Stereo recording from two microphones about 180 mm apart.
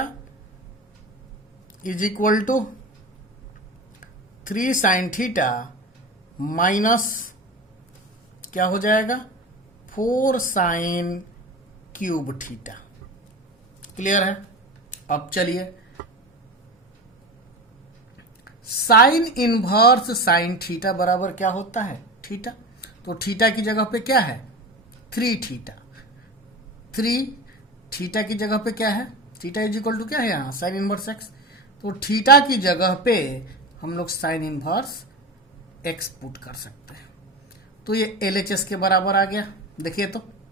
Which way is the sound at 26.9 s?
55° left (ahead or behind).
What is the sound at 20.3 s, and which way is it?
Speech, 55° left (ahead or behind).